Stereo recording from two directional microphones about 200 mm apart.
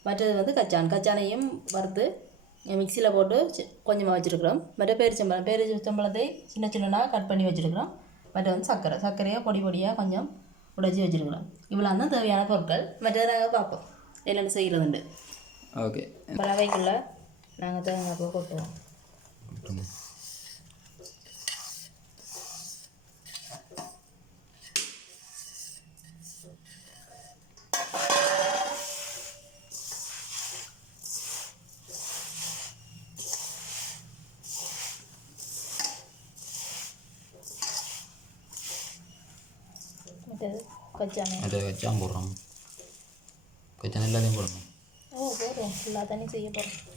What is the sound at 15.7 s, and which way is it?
Speech, 10° left (ahead or behind).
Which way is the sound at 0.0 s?
60° right (ahead or behind).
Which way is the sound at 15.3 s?
10° right (ahead or behind).